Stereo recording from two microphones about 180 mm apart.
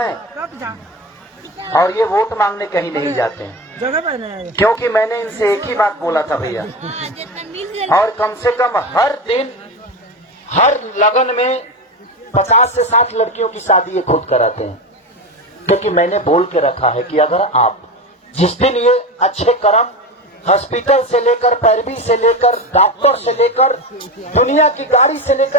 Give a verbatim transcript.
और ये वोट मांगने कहीं नहीं जाते हैं, क्योंकि मैंने इनसे एक ही बात बोला था भैया, और कम से कम हर दिन हर लगन में पचास से साठ लड़कियों की शादी ये खुद कराते हैं, क्योंकि मैंने बोल के रखा है कि अगर आप जिस दिन ये अच्छे कर्म हॉस्पिटल से लेकर पैरवी से लेकर डॉक्टर से लेकर दुनिया की गाड़ी से लेकर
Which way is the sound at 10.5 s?
40° left (ahead or behind).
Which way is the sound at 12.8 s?
40° left (ahead or behind).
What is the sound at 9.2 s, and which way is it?
A man's voice, 30° left (ahead or behind).